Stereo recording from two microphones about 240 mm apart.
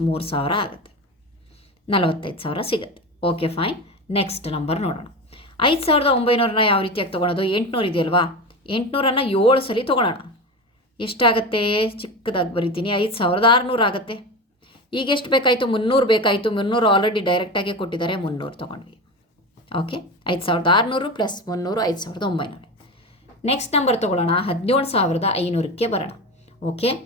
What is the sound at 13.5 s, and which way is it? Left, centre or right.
A woman's voice, left.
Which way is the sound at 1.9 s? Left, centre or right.
Left.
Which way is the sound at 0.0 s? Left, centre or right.
Left.